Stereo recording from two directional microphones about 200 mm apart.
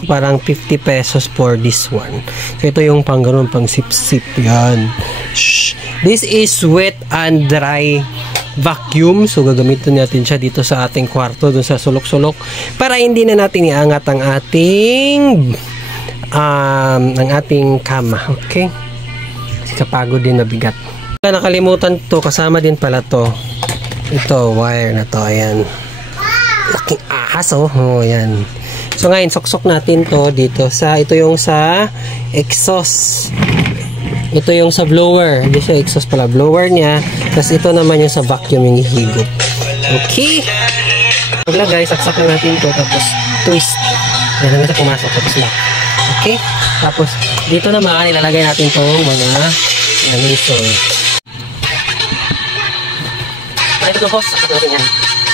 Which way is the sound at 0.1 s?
5° right (ahead or behind).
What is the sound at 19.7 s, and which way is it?
Speech, 15° right (ahead or behind).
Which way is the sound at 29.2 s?
15° left (ahead or behind).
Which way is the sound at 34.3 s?
25° left (ahead or behind).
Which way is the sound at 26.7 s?
20° right (ahead or behind).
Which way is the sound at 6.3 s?
Centre (ahead or behind).